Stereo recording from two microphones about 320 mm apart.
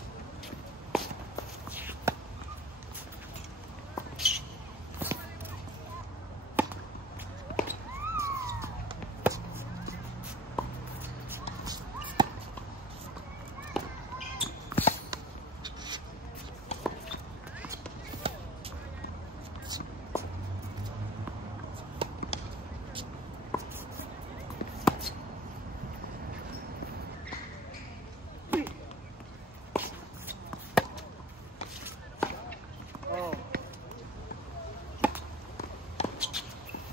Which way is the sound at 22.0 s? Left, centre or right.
Centre.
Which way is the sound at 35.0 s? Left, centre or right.
Centre.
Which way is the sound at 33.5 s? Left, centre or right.
Right.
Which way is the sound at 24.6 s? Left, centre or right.
Left.